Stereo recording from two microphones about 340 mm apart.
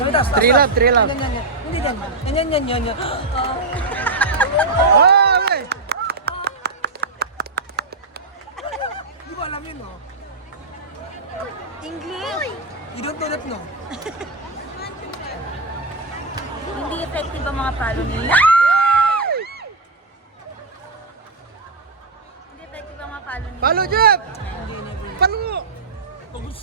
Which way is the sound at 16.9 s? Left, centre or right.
Centre.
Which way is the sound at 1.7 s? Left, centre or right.
Centre.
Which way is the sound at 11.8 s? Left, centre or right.
Centre.